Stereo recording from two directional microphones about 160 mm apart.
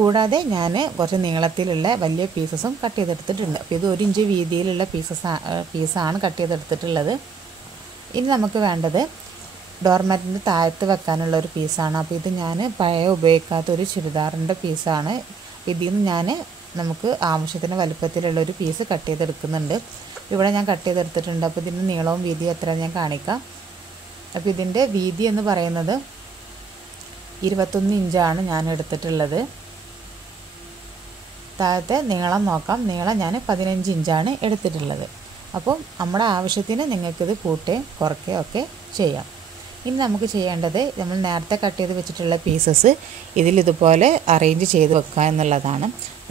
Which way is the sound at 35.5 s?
20° right (ahead or behind).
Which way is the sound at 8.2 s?
25° right (ahead or behind).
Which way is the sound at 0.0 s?
30° right (ahead or behind).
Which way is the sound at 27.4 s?
20° right (ahead or behind).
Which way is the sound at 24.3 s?
25° right (ahead or behind).